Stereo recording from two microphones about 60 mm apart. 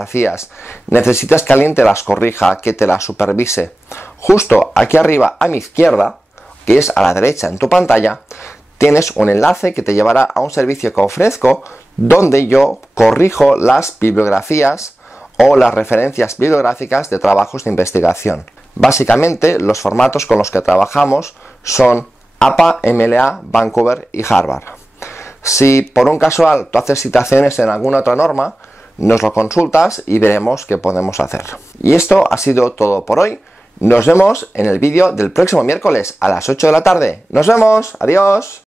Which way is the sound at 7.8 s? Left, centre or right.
Left.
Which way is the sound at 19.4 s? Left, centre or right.
Left.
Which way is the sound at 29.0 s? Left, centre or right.
Left.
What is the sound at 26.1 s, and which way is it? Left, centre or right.
Speech, left.